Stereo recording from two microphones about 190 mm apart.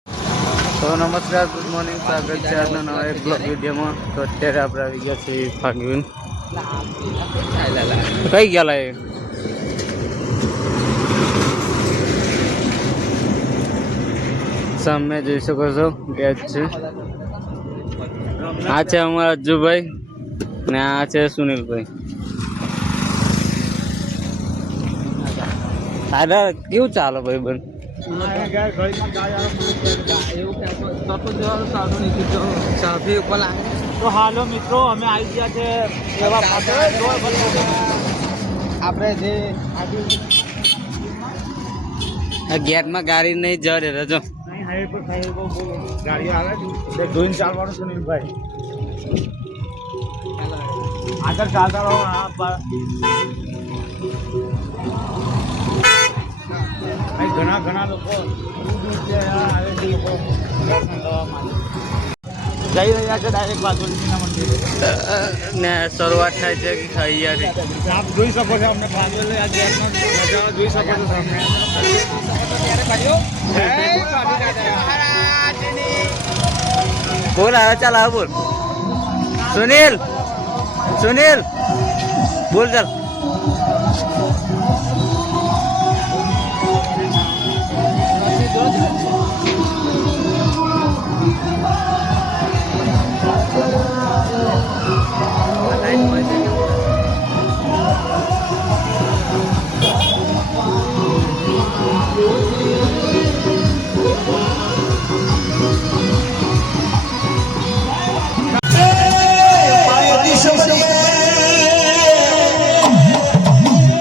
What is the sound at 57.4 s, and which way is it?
A man's voice, 75° left (ahead or behind).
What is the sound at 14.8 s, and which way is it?
Speech, centre (ahead or behind).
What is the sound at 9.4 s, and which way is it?
Train, 55° left (ahead or behind).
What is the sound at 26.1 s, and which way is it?
Speech, 20° right (ahead or behind).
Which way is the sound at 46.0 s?
60° left (ahead or behind).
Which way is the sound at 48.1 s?
15° right (ahead or behind).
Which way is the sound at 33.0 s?
15° right (ahead or behind).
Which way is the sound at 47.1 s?
30° left (ahead or behind).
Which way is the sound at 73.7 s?
60° left (ahead or behind).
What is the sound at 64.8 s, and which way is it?
Speech, 25° left (ahead or behind).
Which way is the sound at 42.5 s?
25° left (ahead or behind).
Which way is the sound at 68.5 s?
50° left (ahead or behind).